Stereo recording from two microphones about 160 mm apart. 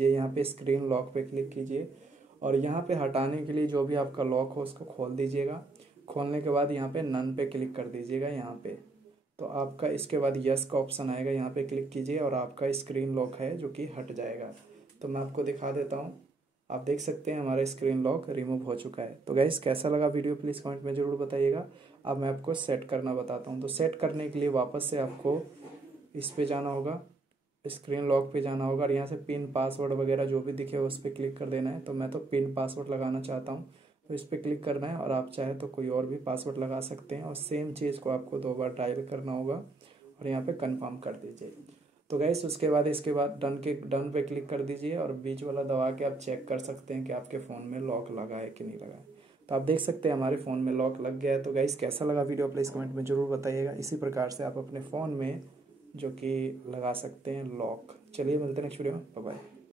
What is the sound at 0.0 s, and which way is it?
Speech, 40° right (ahead or behind).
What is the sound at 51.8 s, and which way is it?
Speech, 35° right (ahead or behind).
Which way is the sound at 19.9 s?
35° right (ahead or behind).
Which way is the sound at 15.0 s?
50° right (ahead or behind).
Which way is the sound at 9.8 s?
40° right (ahead or behind).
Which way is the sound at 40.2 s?
35° right (ahead or behind).